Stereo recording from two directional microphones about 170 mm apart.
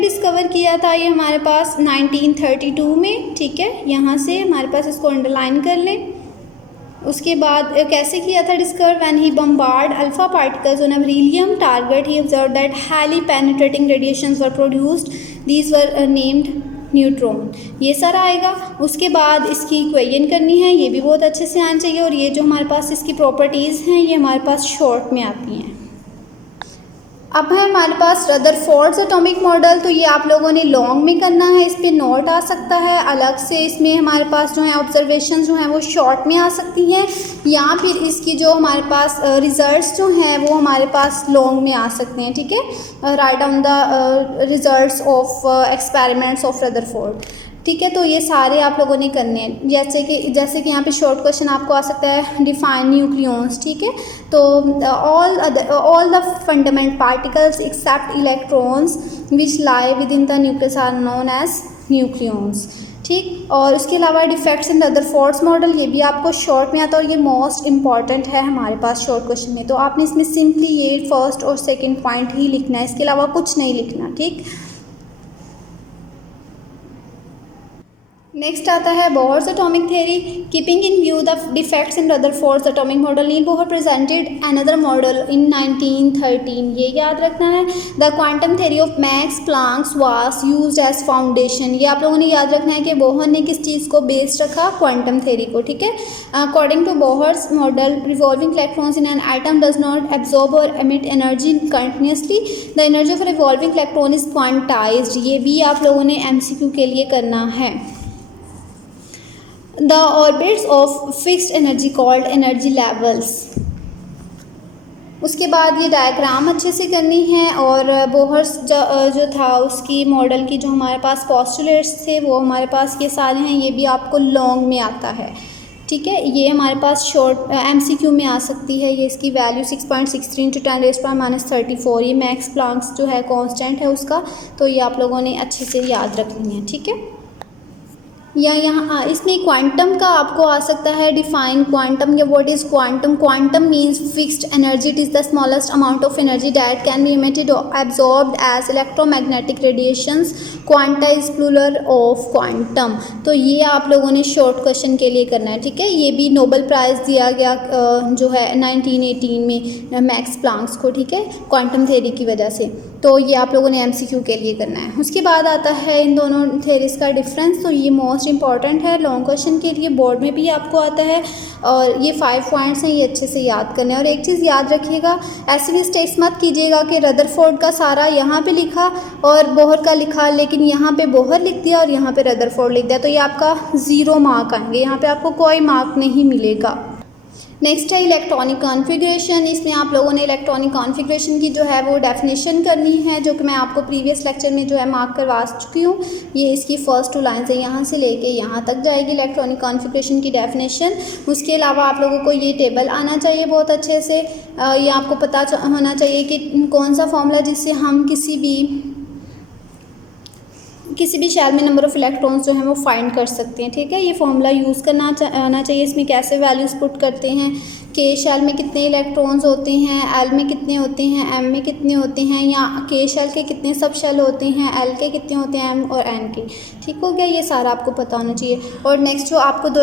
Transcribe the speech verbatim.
Discover किया था ये हमारे पास नाइनटीन थर्टी टू में, ठीक है, यहाँ से हमारे पास इसको अंडरलाइन कर लें। उसके बाद कैसे किया था discover, when he bombard alpha particles on a beryllium target he observe that highly penetrating radiations were produced, these were named neutron, ये सारा आएगा। उसके बाद इसकी इक्वेशन करनी है, ये भी बहुत अच्छे से आना चाहिए। और ये जो हमारे पास इसकी प्रॉपर्टीज़ हैं ये हमारे पास शॉर्ट में आती हैं। अब है हमारे पास रदरफोर्ड्स एटॉमिक मॉडल, तो ये आप लोगों ने लॉन्ग में करना है, इस पर नोट आ सकता है अलग से। इसमें हमारे पास जो है ऑब्जर्वेशन जो हैं वो शॉर्ट में आ सकती हैं, या फिर इसकी जो हमारे पास रिज़ल्ट्स जो हैं वो हमारे पास लॉन्ग में आ सकते हैं, ठीक है। Write down the results of experiments of Rutherford, ठीक है। तो ये सारे आप लोगों ने करने हैं, जैसे कि जैसे कि यहाँ पे शॉर्ट क्वेश्चन आपको आ सकता है, डिफाइन न्यूक्लियॉन्स, ठीक है। तो all all the fundamental particles accept electrons which lie with in the nucleus are known as nucleons, ठीक। और उसके अलावा डिफेक्ट्स इन रदरफोर्ड्स मॉडल, ये भी आपको शॉर्ट में आता है और ये मोस्ट इंपॉर्टेंट है हमारे पास शॉर्ट क्वेश्चन में। तो आपने इसमें सिंपली ये फर्स्ट और सेकेंड पॉइंट ही लिखना है, इसके अलावा कुछ नहीं लिखना, ठीक। नेक्स्ट आता है Bohr's atomic theory, keeping in view the defects in Rutherford's atomic model, nil Bohr presented another model in nineteen thirteen, ये याद रखना है। The quantum theory of max Planck's was used as foundation, ये आप लोगों ने याद रखना है कि बोहर ने किस चीज़ को बेस रखा, क्वांटम थ्योरी को, ठीक है। According to Bohr's model revolving electrons in an atom does not absorb और emit energy continuously, the energy of revolving electron is quantized, ये भी आप लोगों ने एमसीक्यू के लिए करना है। The orbits of fixed energy called energy levels, उसके बाद ये डायग्राम अच्छे से करनी है। और बोहर्स जो, जो था उसकी मॉडल की जो हमारे पास पोस्टुलेट्स थे वो हमारे पास ये सारे हैं, ये भी आपको लॉन्ग में आता है, ठीक है। ये हमारे पास शॉर्ट एमसीक्यू में आ सकती है। ये इसकी value six point six three into ten raise power minus thirty four, ये मैक्स प्लांक्स जो है कांस्टेंट है उसका, तो ये आप लोगों ने अच्छे से याद रखनी है, ठीक है। या यहाँ इसमें क्वांटम का आपको आ सकता है डिफाइन क्वांटम, या what is quantum, quantum means fixed energy, it is the smallest amount of energy that can be emitted और absorbed as electromagnetic radiations, quanta is plural of quantum. तो ये आप लोगों ने शॉर्ट क्वेश्चन के लिए करना है, ठीक है। ये भी नोबेल प्राइज़ दिया गया जो है नाइनटीन एटीन में मैक्स प्लांक्स को, ठीक है, क्वांटम थ्योरी की वजह से। तो ये आप लोगों ने एमसीक्यू के लिए करना है। उसके बाद आता है इन दोनों थ्योरीज का डिफरेंस, तो ये मोस्ट इंपॉर्टेंट है लॉन्ग क्वेश्चन के लिए, बोर्ड में भी आपको आता है। और ये फाइव पॉइंट्स हैं, ये अच्छे से याद करने हैं। और एक चीज़ याद रखिएगा, ऐसे मिस्टेक्स मत कीजिएगा कि रदरफोर्ड का सारा यहाँ पे लिखा और बोहर का लिखा, लेकिन यहाँ पे बोहर लिख दिया और यहाँ पे रदरफोर्ड लिख दिया, तो ये आपका ज़ीरो मार्क आएंगे, यहाँ पे आपको कोई मार्क नहीं मिलेगा। नेक्स्ट है इलेक्ट्रॉनिक कॉन्फ़िगरेशन, इसमें आप लोगों ने इलेक्ट्रॉनिक कॉन्फ़िगरेशन की जो है वो डेफिनेशन करनी है, जो कि मैं आपको प्रीवियस लेक्चर में जो है मार्क करवा चुकी हूँ। ये इसकी फ़र्स्ट टू लाइन से यहाँ से लेके यहाँ तक जाएगी इलेक्ट्रॉनिक कॉन्फ़िगरेशन की डेफिनेशन। उसके अलावा आप लोगों को ये टेबल आना चाहिए बहुत अच्छे से, ये आपको पता होना चाहिए कि कौन सा फॉर्मूला जिससे हम किसी भी किसी भी शेल में नंबर ऑफ़ इलेक्ट्रॉन्स जो हैं वो फाइंड कर सकते हैं, ठीक है। ये फॉर्मूला यूज़ करना आना चाहिए। इसमें कैसे वैल्यूज़ पुट करते हैं, के शेल में कितने इलेक्ट्रॉन्स होते हैं, एल में कितने होते हैं, एम में कितने होते हैं, या के शेल के कितने सब शेल होते हैं, एल के कितने होते हैं, एम और एन के, ठीक हो गया। ये सारा आपको पता होना चाहिए। और नेक्स्ट जो आपको दो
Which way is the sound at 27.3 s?
20° left (ahead or behind).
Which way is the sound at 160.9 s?
25° left (ahead or behind).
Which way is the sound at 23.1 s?
35° left (ahead or behind).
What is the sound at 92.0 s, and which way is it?
A woman's voice, 25° left (ahead or behind).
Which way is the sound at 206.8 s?
25° left (ahead or behind).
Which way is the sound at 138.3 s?
25° left (ahead or behind).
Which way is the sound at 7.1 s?
45° left (ahead or behind).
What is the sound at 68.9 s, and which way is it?
A woman's voice, 20° left (ahead or behind).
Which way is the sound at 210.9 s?
35° left (ahead or behind).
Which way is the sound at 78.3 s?
20° left (ahead or behind).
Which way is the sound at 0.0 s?
40° left (ahead or behind).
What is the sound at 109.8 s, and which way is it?
A woman's voice, 30° left (ahead or behind).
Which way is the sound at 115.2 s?
25° left (ahead or behind).